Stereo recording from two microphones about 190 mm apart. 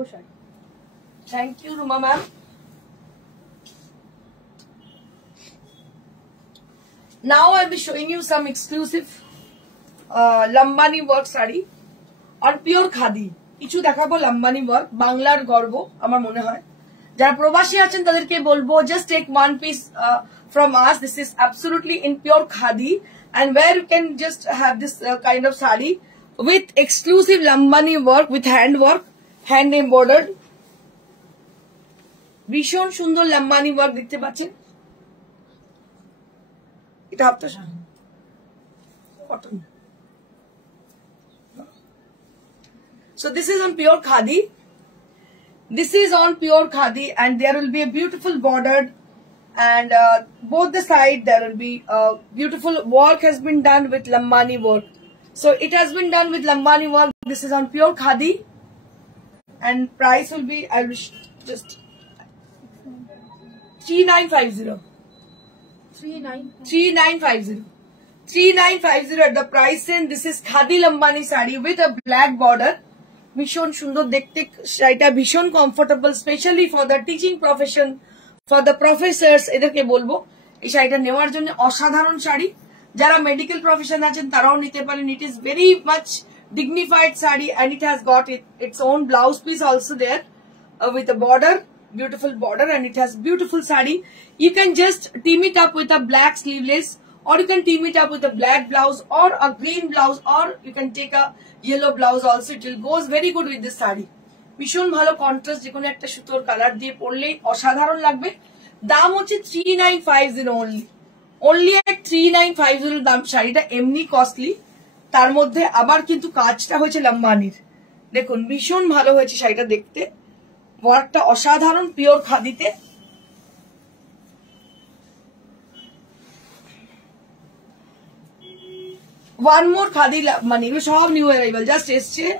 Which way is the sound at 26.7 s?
60° right (ahead or behind).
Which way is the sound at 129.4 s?
20° right (ahead or behind).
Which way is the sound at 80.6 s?
15° right (ahead or behind).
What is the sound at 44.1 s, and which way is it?
A woman's voice, 70° right (ahead or behind).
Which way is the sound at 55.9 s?
20° right (ahead or behind).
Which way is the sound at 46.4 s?
20° right (ahead or behind).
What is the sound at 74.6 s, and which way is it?
Speech, 40° right (ahead or behind).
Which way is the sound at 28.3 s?
45° right (ahead or behind).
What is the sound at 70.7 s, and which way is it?
A woman's voice, 25° right (ahead or behind).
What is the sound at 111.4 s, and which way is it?
A woman's voice, 30° right (ahead or behind).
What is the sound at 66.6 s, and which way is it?
A woman's voice, 55° right (ahead or behind).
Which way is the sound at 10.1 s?
40° right (ahead or behind).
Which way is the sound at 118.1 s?
55° right (ahead or behind).